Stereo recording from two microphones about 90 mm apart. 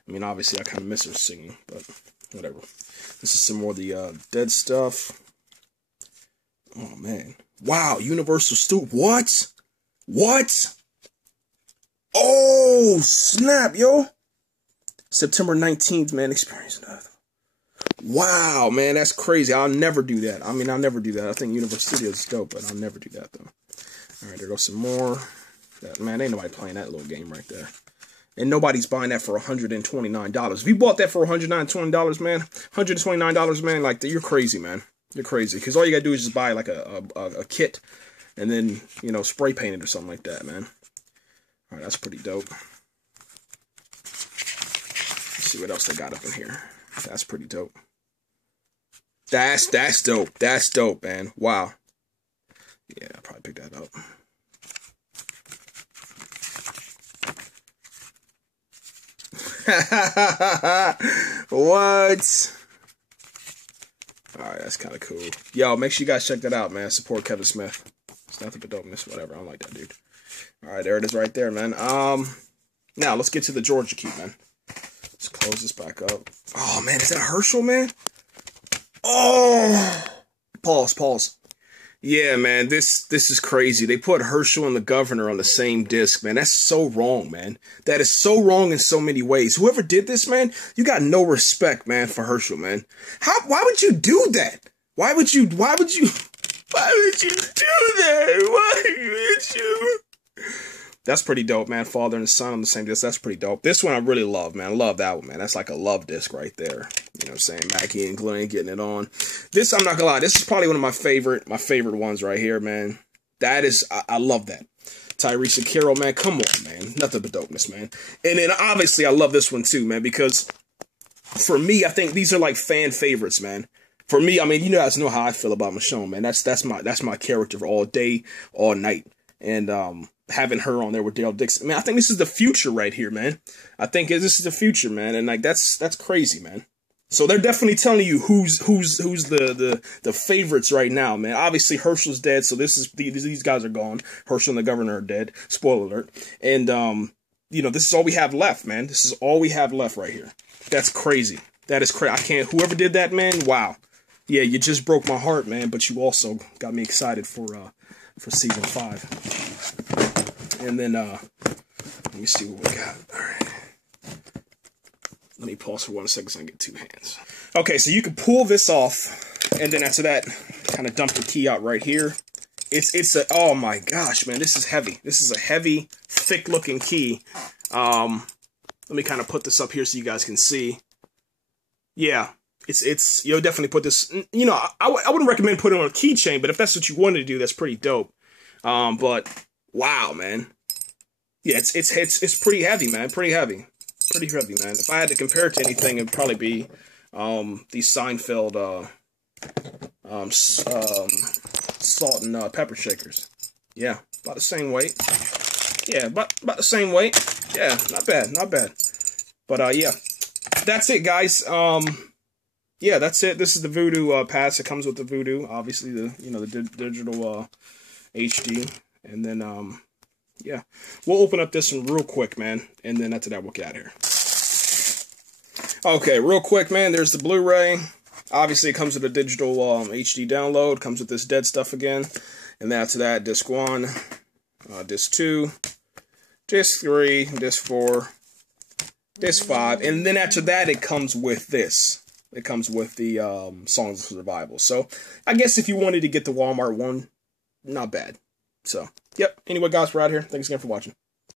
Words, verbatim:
I mean, obviously, I kind of miss her singing, but whatever. This is some more of the uh, Dead stuff. Oh, man. Wow, Universal Studios. What? What? Oh, snap, yo. September nineteenth, man. Experience Death. Wow, man, that's crazy. I'll never do that. I mean, I'll never do that. I think Universal Studios is dope, but I'll never do that, though. All right, there goes some more. That, man, ain't nobody playing that little game right there. And nobody's buying that for one hundred twenty-nine dollars. If you bought that for one hundred twenty dollars, man, one hundred twenty-nine dollars, man, like, you're crazy, man. You're crazy. Because all you got to do is just buy, like, a, a, a kit and then, you know, spray paint it or something like that, man. All right, that's pretty dope. Let's see what else they got up in here. That's pretty dope. That's, that's dope. That's dope, man. Wow. Yeah, I'll probably pick that up. What? Alright, that's kind of cool. Yo, make sure you guys check that out, man. Support Kevin Smith. It's nothing but dopeness, whatever. I don't like that dude. Alright, there it is right there, man. Um, now, let's get to the Georgia Key, man. Let's close this back up. Oh, man, is that Herschel, man? Oh! Pause, pause. Yeah, man, this this is crazy. They put Herschel and the Governor on the same disc, man. That's so wrong, man. That is so wrong in so many ways. Whoever did this, man, you got no respect, man, for Herschel, man. How? Why would you do that? Why would you? Why would you? Why would you do that? Why would you? That's pretty dope, man. Father and son on the same disc. That's pretty dope. This one I really love, man. I love that one, man. That's like a love disc right there. You know what I'm saying? Mackie and Glenn getting it on. This, I'm not gonna lie, this is probably one of my favorite, my favorite ones right here, man. That is, I, I love that. Tyrese Carroll, man. Come on, man. Nothing but dopeness, man. And then obviously I love this one too, man, because for me, I think these are like fan favorites, man. For me, I mean, you guys know how I feel about Michonne, man. That's that's my that's my character all day, all night. And um having her on there with Daryl Dixon. Man, I think this is the future right here, man. I think this is the future, man. And like that's that's crazy, man. So they're definitely telling you who's who's who's the the the favorites right now, man. Obviously Herschel's dead, so this is these these guys are gone. Herschel and the Governor are dead. Spoiler alert. And um, you know, this is all we have left, man. This is all we have left right here. That's crazy. That is crazy. I can't. Whoever did that, man. Wow. Yeah, you just broke my heart, man. But you also got me excited for uh for season five. And then uh, let me see what we got. All right. Let me pause for one second so I can get two hands. Okay, so you can pull this off, and then after that, kind of dump the key out right here. It's it's a oh my gosh, man, this is heavy. This is a heavy, thick-looking key. Um, let me kind of put this up here so you guys can see. Yeah, it's it's you'll definitely put this. You know, I I wouldn't recommend putting it on a keychain, but if that's what you wanted to do, that's pretty dope. Um, but wow, man, yeah, it's it's it's it's pretty heavy, man, pretty heavy. Pretty heavy, man. If I had to compare it to anything, it'd probably be um, the Seinfeld uh, um, um, salt and uh, pepper shakers. Yeah, about the same weight. Yeah, about, about the same weight. Yeah, not bad, not bad. But, uh, yeah, that's it, guys. Um, yeah, that's it. This is the Voodoo uh, pass. It comes with the Voodoo, obviously, the, you know, the di digital uh, H D. And then, um... yeah, we'll open up this one real quick, man, and then after that, we'll get out of here. Okay, real quick, man, there's the Blu-ray. Obviously, it comes with a digital um, H D download. Comes with this Dead stuff again. And then after that, disc one, uh, disc two, disc three, disc four, disc five. And then after that, it comes with this. It comes with the um, Songs of Survival. So, I guess if you wanted to get the Walmart one, not bad. So, yep. Anyway, guys, we're out here. Thanks again for watching.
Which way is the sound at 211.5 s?
55° right (ahead or behind).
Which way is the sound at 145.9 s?
50° right (ahead or behind).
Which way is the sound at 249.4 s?
70° right (ahead or behind).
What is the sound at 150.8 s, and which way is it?
Speech, 25° right (ahead or behind).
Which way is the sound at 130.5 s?
20° right (ahead or behind).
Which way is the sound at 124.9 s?
50° right (ahead or behind).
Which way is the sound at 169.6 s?
30° right (ahead or behind).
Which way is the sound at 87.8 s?
35° right (ahead or behind).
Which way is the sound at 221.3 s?
15° right (ahead or behind).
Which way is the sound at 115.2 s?
55° right (ahead or behind).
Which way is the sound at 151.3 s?
40° right (ahead or behind).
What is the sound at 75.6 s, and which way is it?
Speech, 45° right (ahead or behind).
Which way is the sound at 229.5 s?
55° right (ahead or behind).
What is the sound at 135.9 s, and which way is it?
Speech, 55° right (ahead or behind).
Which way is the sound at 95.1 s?
85° right.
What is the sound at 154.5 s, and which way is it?
Speech, 40° right (ahead or behind).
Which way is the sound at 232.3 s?
30° right (ahead or behind).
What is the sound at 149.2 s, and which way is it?
Speech, 30° right (ahead or behind).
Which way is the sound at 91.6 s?
25° right (ahead or behind).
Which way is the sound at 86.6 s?
70° right (ahead or behind).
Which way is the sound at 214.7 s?
20° right (ahead or behind).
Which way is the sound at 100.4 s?
30° right (ahead or behind).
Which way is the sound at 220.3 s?
25° right (ahead or behind).